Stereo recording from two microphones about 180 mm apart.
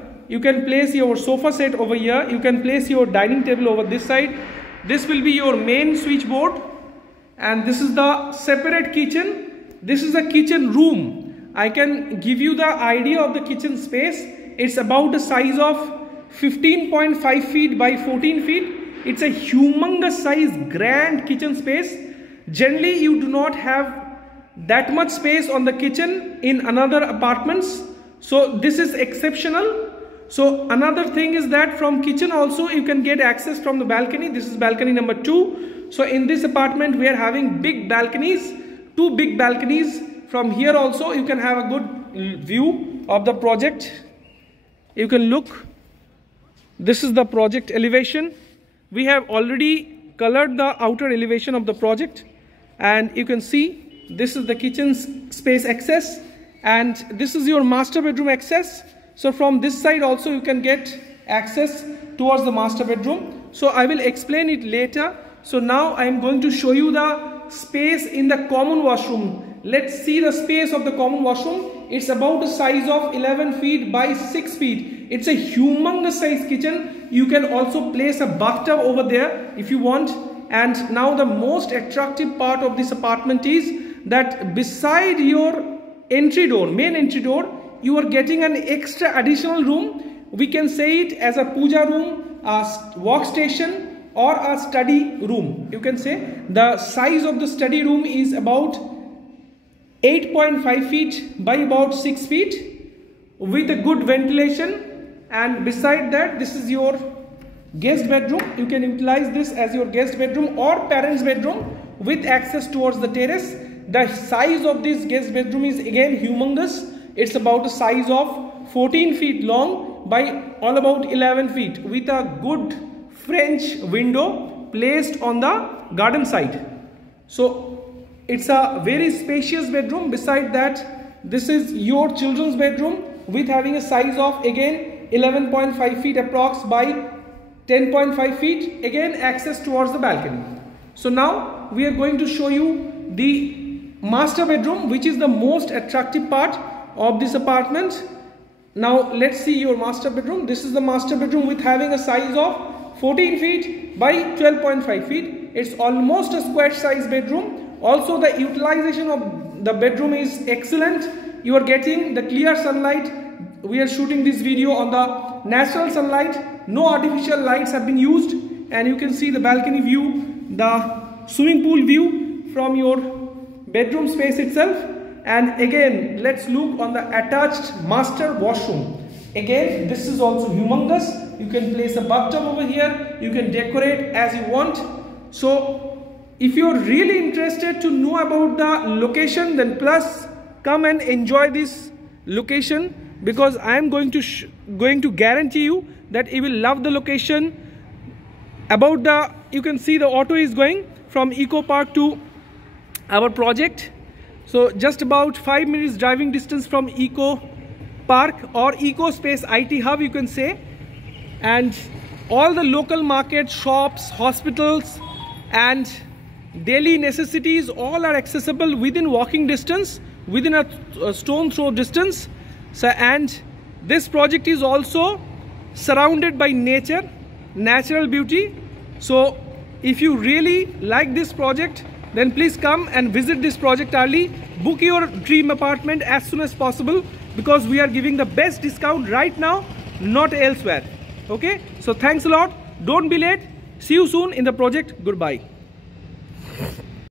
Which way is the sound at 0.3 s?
5° right (ahead or behind).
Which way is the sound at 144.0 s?
20° right (ahead or behind).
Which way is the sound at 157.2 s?
20° right (ahead or behind).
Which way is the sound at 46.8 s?
10° right (ahead or behind).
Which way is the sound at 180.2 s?
15° right (ahead or behind).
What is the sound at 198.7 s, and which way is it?
Speech, 15° right (ahead or behind).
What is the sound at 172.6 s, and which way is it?
Mantra, 5° right (ahead or behind).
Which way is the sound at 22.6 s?
15° right (ahead or behind).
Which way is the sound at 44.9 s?
15° right (ahead or behind).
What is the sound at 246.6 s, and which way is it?
Speech, 10° right (ahead or behind).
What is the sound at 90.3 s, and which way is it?
A woman's voice, 20° right (ahead or behind).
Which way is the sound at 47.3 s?
Centre (ahead or behind).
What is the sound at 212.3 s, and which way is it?
Speech, 20° right (ahead or behind).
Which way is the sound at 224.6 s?
15° right (ahead or behind).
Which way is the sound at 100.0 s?
30° right (ahead or behind).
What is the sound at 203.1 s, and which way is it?
Speech, 15° right (ahead or behind).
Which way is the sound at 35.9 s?
Centre (ahead or behind).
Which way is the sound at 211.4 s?
30° right (ahead or behind).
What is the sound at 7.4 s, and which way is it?
A man's voice, 10° right (ahead or behind).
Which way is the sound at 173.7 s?
10° right (ahead or behind).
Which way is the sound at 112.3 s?
20° right (ahead or behind).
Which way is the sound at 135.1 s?
25° right (ahead or behind).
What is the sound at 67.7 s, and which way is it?
A woman's voice, 15° right (ahead or behind).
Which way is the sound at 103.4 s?
15° right (ahead or behind).